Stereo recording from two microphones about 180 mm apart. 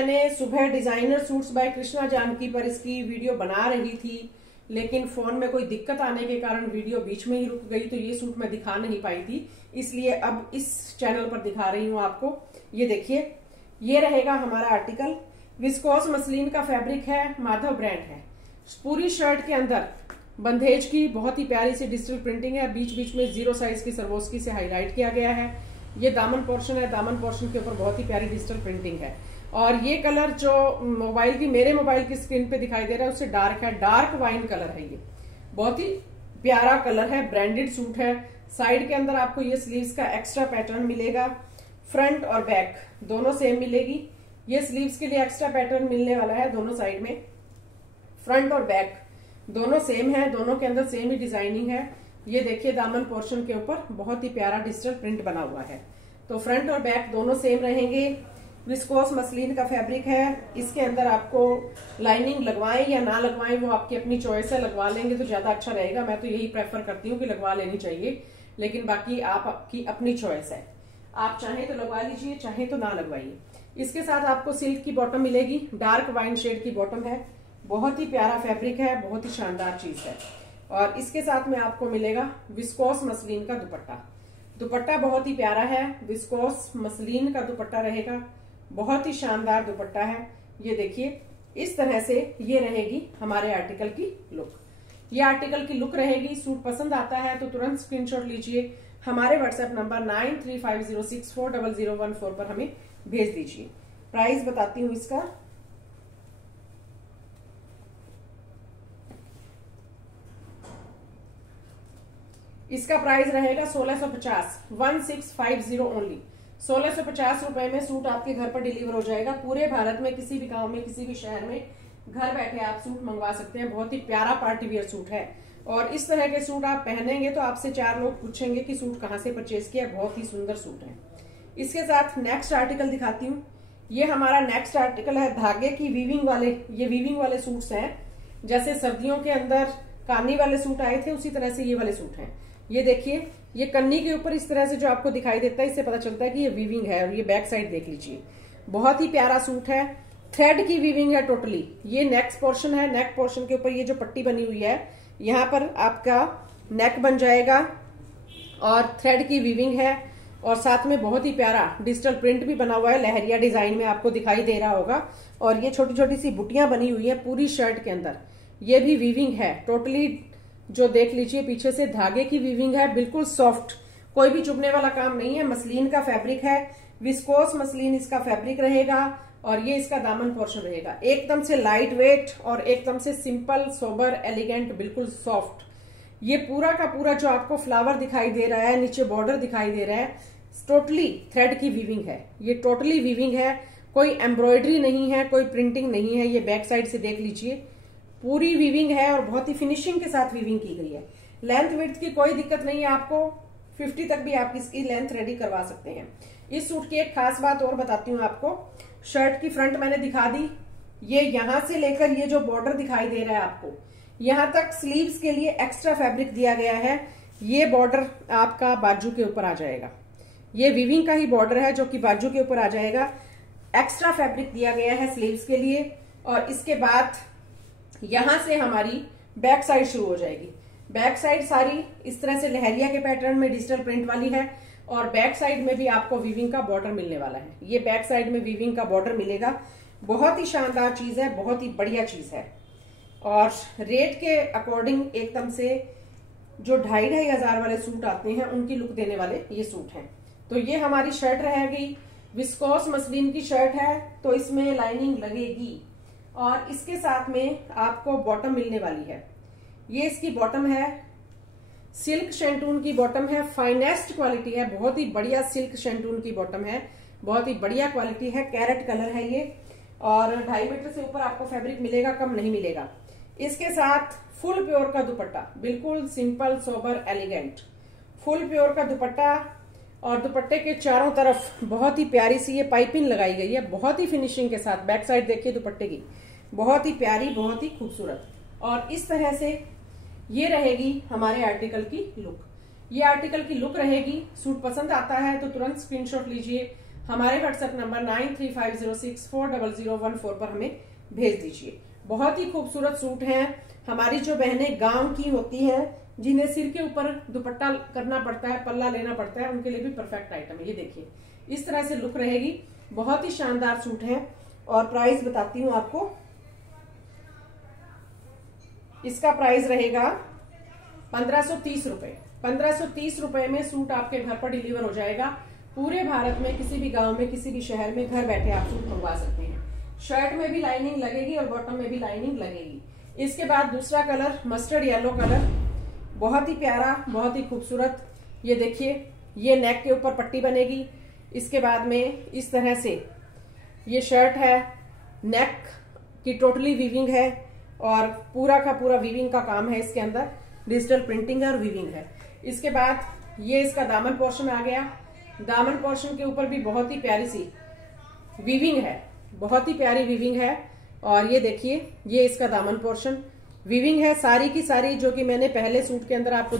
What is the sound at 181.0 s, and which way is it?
A woman's voice, 15° right (ahead or behind).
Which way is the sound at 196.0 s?
20° right (ahead or behind).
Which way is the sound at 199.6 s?
15° right (ahead or behind).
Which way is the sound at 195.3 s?
50° right (ahead or behind).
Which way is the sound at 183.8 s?
20° right (ahead or behind).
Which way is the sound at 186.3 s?
20° right (ahead or behind).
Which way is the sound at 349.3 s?
20° right (ahead or behind).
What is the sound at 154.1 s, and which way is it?
A woman's voice, 20° right (ahead or behind).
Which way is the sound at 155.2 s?
40° right (ahead or behind).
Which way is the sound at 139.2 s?
20° right (ahead or behind).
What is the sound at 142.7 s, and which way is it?
A woman's voice, 20° right (ahead or behind).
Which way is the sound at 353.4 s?
20° right (ahead or behind).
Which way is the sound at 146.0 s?
20° right (ahead or behind).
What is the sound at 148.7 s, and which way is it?
A woman's voice, 20° right (ahead or behind).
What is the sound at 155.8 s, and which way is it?
A woman's voice, 15° right (ahead or behind).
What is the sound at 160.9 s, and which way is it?
A woman's voice, 20° right (ahead or behind).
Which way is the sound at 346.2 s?
25° right (ahead or behind).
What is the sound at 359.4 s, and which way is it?
A woman's voice, 20° right (ahead or behind).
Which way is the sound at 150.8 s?
20° right (ahead or behind).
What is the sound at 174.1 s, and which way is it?
A woman's voice, 15° right (ahead or behind).